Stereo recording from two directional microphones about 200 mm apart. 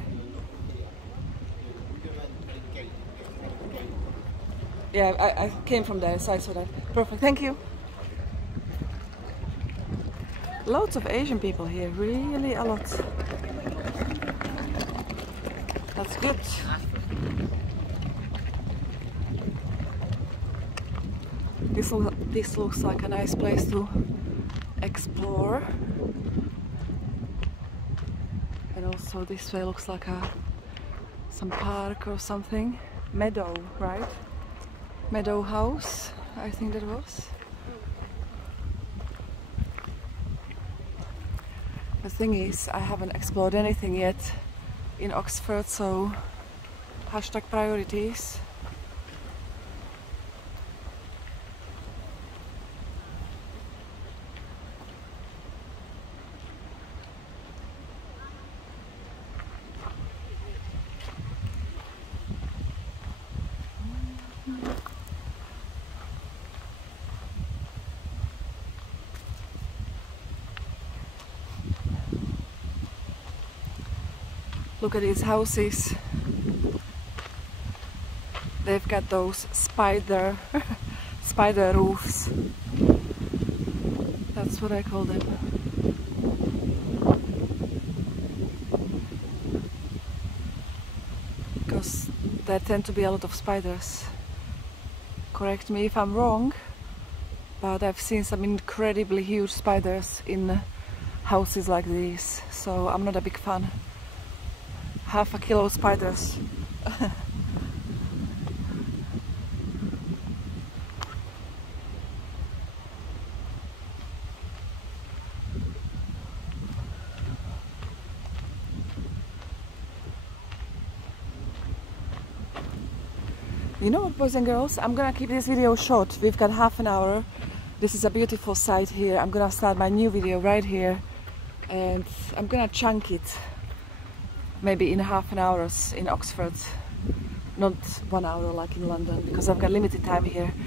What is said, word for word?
Yeah, I, I came from there, so I saw that. Perfect, thank you. Loads of Asian people here, really a lot. That's good. This, lo this looks like a nice place to explore. And also this way looks like a some park or something. Meadow, right? Meadow house, I think that was. The thing is, I haven't explored anything yet in Oxford, so hashtag priorities. Look at these houses. They've got those spider spider roofs. That's what I call them. Because there tend to be a lot of spiders. Correct me if I'm wrong, but I've seen some incredibly huge spiders in houses like these, so I'm not a big fan. Half a kilo of spiders. You know what, boys and girls, I'm gonna keep this video short. We've got half an hour. This is a beautiful site here. I'm gonna start my new video right here, and I'm gonna chunk it maybe in half an hour in Oxford, not one hour like in London, because I've got limited time here.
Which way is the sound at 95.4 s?
5° left (ahead or behind).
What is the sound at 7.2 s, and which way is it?
A woman's voice, 15° right (ahead or behind).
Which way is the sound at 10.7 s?
Centre (ahead or behind).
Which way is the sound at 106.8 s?
20° left (ahead or behind).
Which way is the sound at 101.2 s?
10° left (ahead or behind).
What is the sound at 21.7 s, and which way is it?
Speech, 10° left (ahead or behind).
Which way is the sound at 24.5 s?
5° left (ahead or behind).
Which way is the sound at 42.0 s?
15° left (ahead or behind).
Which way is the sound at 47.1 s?
5° left (ahead or behind).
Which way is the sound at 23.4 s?
Centre (ahead or behind).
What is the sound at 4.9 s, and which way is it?
A woman's voice, 25° right (ahead or behind).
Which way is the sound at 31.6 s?
Centre (ahead or behind).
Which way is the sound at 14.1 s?
15° left (ahead or behind).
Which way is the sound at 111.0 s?
20° left (ahead or behind).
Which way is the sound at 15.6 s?
40° left (ahead or behind).